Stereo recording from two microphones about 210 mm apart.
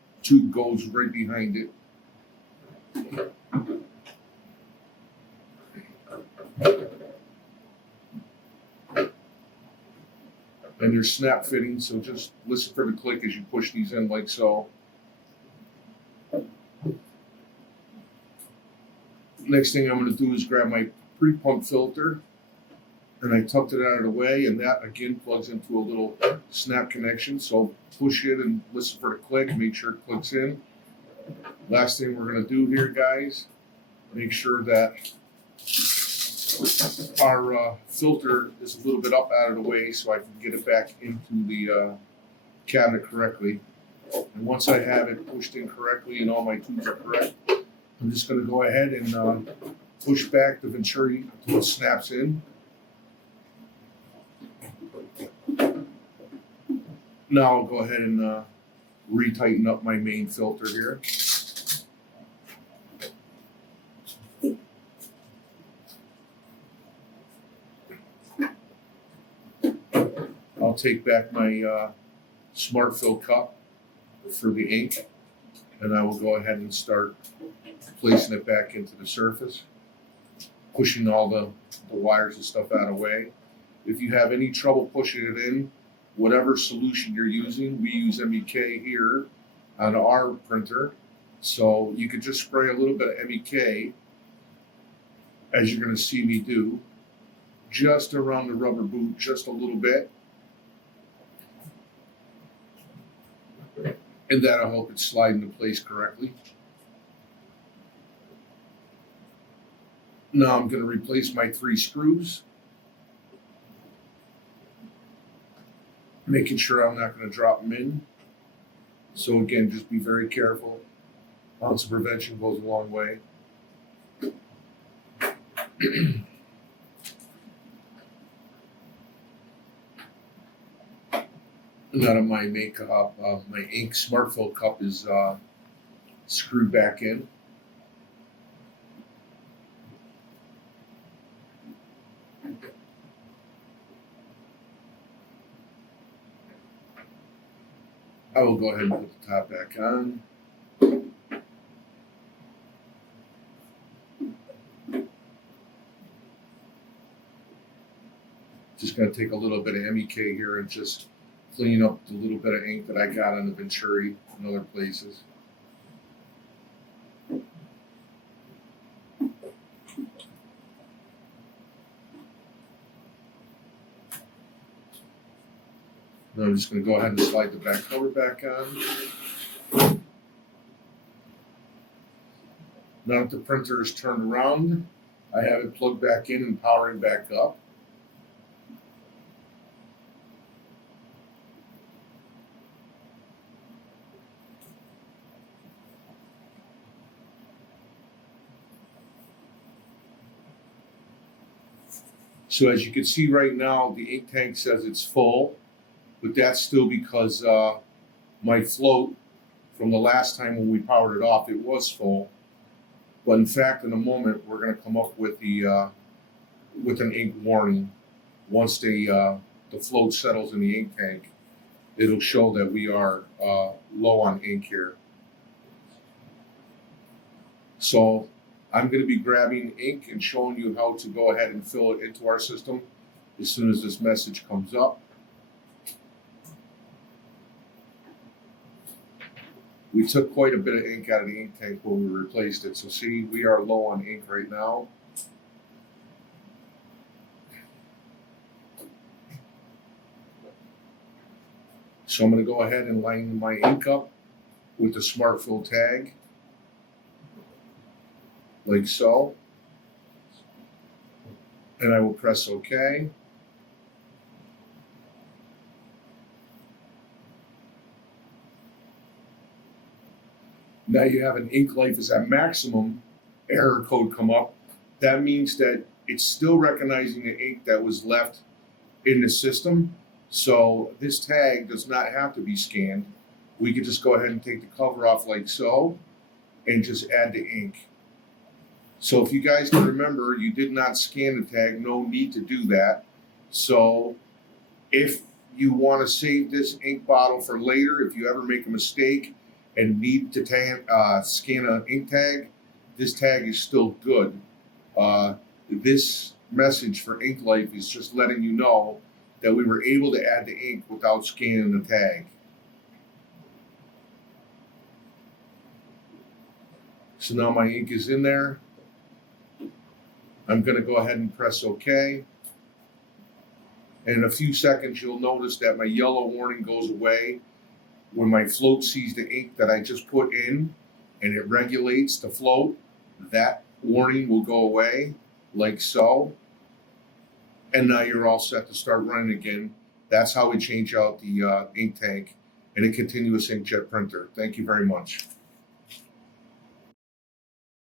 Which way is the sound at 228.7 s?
40° left (ahead or behind).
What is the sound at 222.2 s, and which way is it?
Speech, 40° left (ahead or behind).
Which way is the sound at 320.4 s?
40° left (ahead or behind).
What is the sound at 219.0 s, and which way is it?
Speech, 40° left (ahead or behind).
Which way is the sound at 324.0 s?
40° left (ahead or behind).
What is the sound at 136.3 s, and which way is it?
Speech, 45° left (ahead or behind).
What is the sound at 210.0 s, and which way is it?
Speech, 40° left (ahead or behind).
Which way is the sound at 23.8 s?
40° left (ahead or behind).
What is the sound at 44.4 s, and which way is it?
Speech, 40° left (ahead or behind).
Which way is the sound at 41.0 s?
40° left (ahead or behind).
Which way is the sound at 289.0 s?
45° left (ahead or behind).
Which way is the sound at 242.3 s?
40° left (ahead or behind).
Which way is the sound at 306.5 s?
45° left (ahead or behind).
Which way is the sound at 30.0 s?
40° left (ahead or behind).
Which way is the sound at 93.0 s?
40° left (ahead or behind).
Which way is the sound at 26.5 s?
45° left (ahead or behind).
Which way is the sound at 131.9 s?
45° left (ahead or behind).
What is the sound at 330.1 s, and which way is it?
Speech, 60° left (ahead or behind).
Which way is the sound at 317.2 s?
45° left (ahead or behind).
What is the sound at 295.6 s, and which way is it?
Speech, 45° left (ahead or behind).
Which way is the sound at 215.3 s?
40° left (ahead or behind).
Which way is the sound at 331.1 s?
40° left (ahead or behind).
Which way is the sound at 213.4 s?
40° left (ahead or behind).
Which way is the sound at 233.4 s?
45° left (ahead or behind).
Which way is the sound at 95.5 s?
45° left (ahead or behind).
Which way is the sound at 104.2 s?
45° left (ahead or behind).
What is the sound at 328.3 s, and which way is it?
Speech, 45° left (ahead or behind).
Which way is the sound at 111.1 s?
40° left (ahead or behind).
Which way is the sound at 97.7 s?
45° left (ahead or behind).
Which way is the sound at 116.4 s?
45° left (ahead or behind).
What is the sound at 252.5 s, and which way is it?
Speech, 40° left (ahead or behind).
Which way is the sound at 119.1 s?
45° left (ahead or behind).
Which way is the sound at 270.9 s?
45° left (ahead or behind).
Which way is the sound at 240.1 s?
40° left (ahead or behind).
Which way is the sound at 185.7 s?
45° left (ahead or behind).